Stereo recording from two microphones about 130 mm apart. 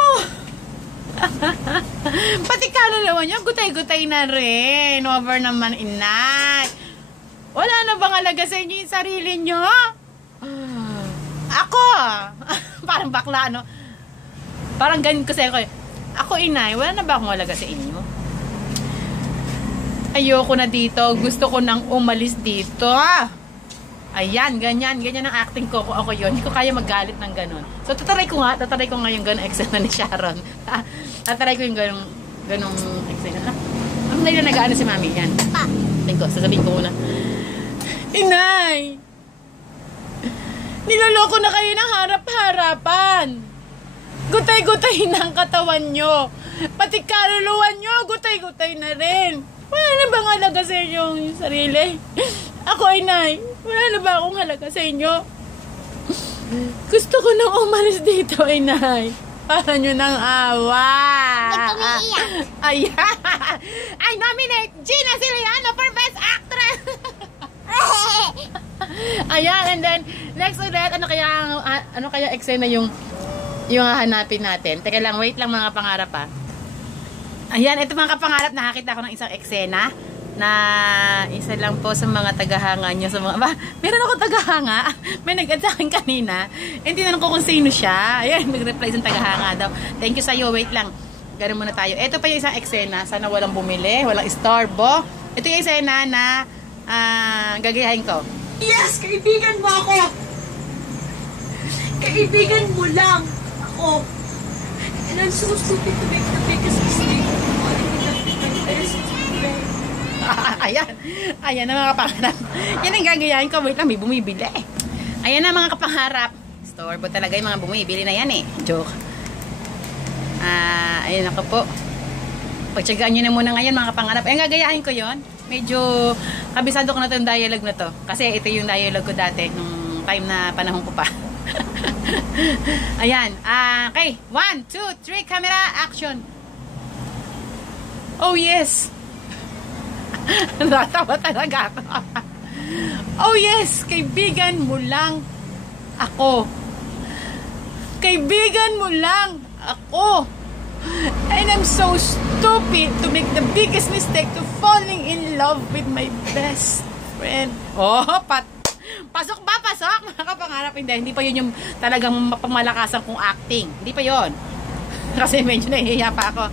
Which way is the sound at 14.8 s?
15° right (ahead or behind).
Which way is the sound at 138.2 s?
20° right (ahead or behind).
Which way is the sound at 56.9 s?
20° right (ahead or behind).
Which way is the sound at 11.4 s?
20° right (ahead or behind).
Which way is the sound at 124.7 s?
15° right (ahead or behind).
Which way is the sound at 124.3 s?
35° right (ahead or behind).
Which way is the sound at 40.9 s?
20° right (ahead or behind).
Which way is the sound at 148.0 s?
20° right (ahead or behind).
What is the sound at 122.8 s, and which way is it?
Speech, 15° right (ahead or behind).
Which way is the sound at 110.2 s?
20° right (ahead or behind).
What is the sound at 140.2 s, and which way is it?
Speech, 15° right (ahead or behind).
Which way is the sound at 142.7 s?
15° right (ahead or behind).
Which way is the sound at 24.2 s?
15° right (ahead or behind).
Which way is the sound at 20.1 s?
15° right (ahead or behind).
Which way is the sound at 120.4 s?
15° right (ahead or behind).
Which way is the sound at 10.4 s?
15° right (ahead or behind).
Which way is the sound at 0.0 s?
10° right (ahead or behind).